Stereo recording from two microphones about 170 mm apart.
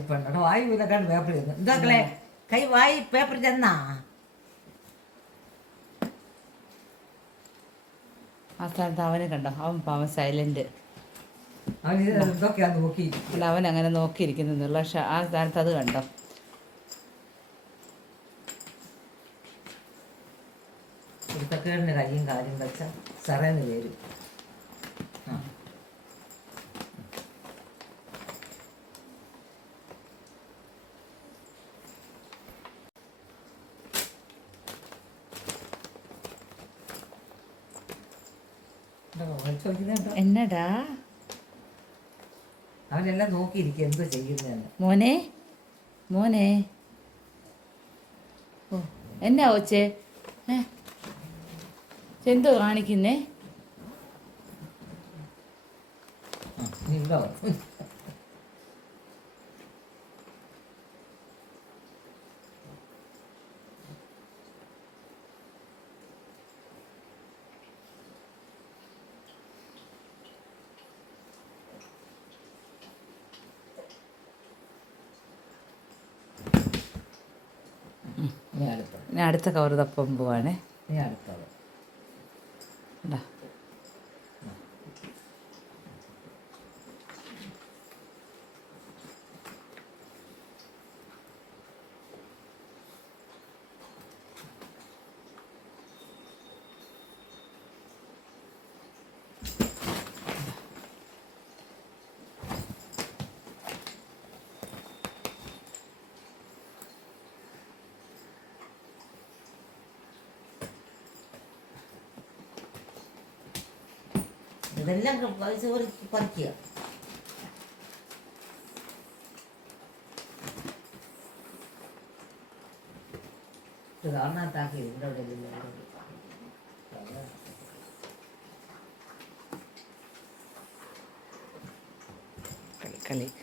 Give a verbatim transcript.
പെണ്ണോ വായി ഇതൊക്കെയാണ് പേപ്പർ ചെയ്യുന്നത്. എന്താക്കളെ കൈ വായി പേപ്പർ ചെന്നാ ആ സ്ഥാനത്ത് അവനെ കണ്ടോ, അവൻ പാവൻ സൈലന്റ്, അല്ല അവൻ അങ്ങനെ നോക്കിയിരിക്കുന്നുള്ള. പക്ഷെ ആ സ്ഥാനത്ത് അത് കണ്ടോ, കുരുത്തക്കേടിൻ്റെ കയ്യും കാര്യം വെച്ച സറേന്ന് വരും. എന്നടാ അവനെല്ലാം നോക്കിയിരിക്കും എന്തോ ചെയ്യുന്നതെന്ന്. മോനെ മോനെ ഓ എന്നാ ഓച്ചേ ഏ എന്തോ കാണിക്കുന്നേ? ഞാൻ അടുത്ത കവർ തപ്പം പോവാണേ. ഞാൻ അടുത്തത് ഇതെല്ലാം പറിക്കുക. കാണാത്താക്കി ഇവിടെ കളി കളി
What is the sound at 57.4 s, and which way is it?
Speech, 80° left.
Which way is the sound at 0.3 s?
80° left.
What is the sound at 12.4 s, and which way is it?
Speech, 65° left (ahead or behind).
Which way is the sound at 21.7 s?
85° left.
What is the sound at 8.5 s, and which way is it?
Speech, centre (ahead or behind).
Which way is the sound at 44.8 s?
Centre (ahead or behind).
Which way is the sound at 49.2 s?
Centre (ahead or behind).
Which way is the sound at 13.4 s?
Centre (ahead or behind).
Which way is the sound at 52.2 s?
Centre (ahead or behind).